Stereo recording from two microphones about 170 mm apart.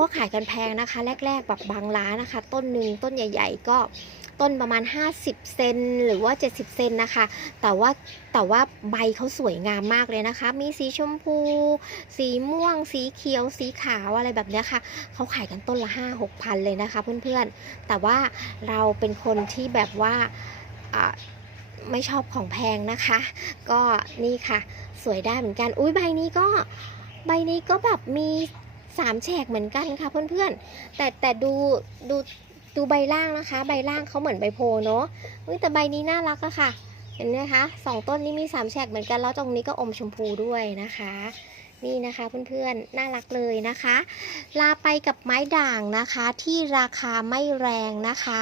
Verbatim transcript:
ก็ขายกันแพงนะคะแรกๆแบบบางร้านนะคะต้นหนึ่งต้นใหญ่ๆก็ต้นประมาณห้าสิบเซนหรือว่าเจ็ดสิบเซนนะคะแต่ว่าแต่ว่าใบเขาสวยงามมากเลยนะคะมีสีชมพูสีม่วงสีเขียวสีขาวอะไรแบบนี้ค่ะเขาขายกันต้นละห้าหกพันเลยนะคะเพื่อนๆแต่ว่าเราเป็นคนที่แบบว่าอ่าไม่ชอบของแพงนะคะก็นี่ค่ะสวยได้เหมือนกันอุ้ยใบนี้ก็ใบนี้ก็แบบมีสามแฉกเหมือนกันค่ะเพื่อนๆแต่แต่ดูดูดูใบล่างนะคะใบล่างเขาเหมือนใบโพเนาะแต่ใบนี้น่ารักอะค่ะเห็นไหมคะสองต้นนี้มีสามแฉกเหมือนกันแล้วตรงนี้ก็อมชมพูด้วยนะคะนี่นะคะเพื่อนๆน่ารักเลยนะคะลาไปกับไม้ด่างนะคะที่ราคาไม่แรงนะคะ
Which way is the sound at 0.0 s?
45° right (ahead or behind).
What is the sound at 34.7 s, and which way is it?
A woman's voice, 30° right (ahead or behind).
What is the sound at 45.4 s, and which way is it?
Speech, 25° right (ahead or behind).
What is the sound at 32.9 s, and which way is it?
A woman's voice, 35° right (ahead or behind).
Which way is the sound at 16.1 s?
45° right (ahead or behind).